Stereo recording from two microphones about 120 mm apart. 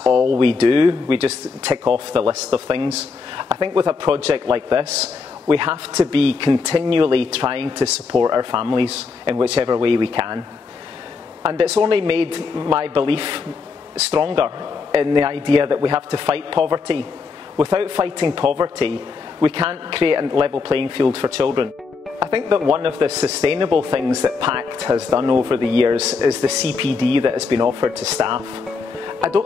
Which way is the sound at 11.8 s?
45° right (ahead or behind).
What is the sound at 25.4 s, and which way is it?
A man's voice, 45° right (ahead or behind).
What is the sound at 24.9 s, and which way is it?
Speech, 25° right (ahead or behind).